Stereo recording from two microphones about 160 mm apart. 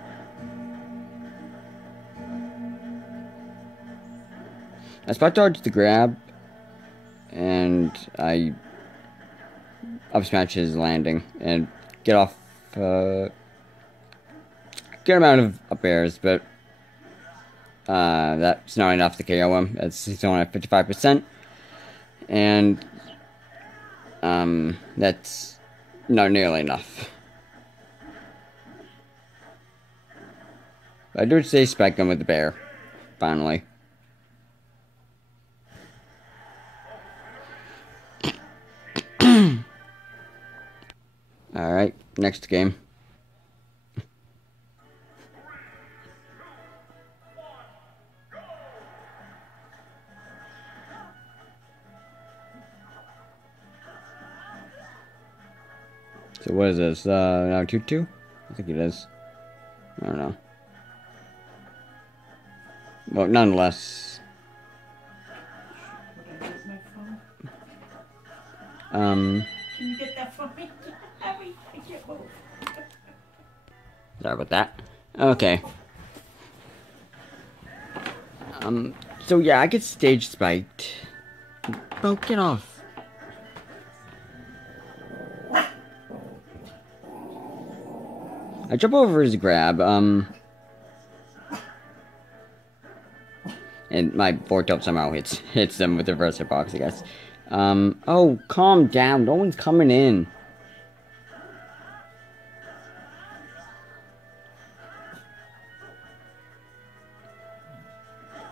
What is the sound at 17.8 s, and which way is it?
Speech, centre (ahead or behind).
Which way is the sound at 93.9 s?
Centre (ahead or behind).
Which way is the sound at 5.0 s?
Centre (ahead or behind).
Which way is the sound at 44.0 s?
Centre (ahead or behind).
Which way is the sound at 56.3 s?
5° right (ahead or behind).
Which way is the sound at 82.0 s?
Centre (ahead or behind).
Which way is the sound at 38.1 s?
Centre (ahead or behind).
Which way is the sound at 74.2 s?
Centre (ahead or behind).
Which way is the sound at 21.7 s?
Centre (ahead or behind).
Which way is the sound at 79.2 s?
Centre (ahead or behind).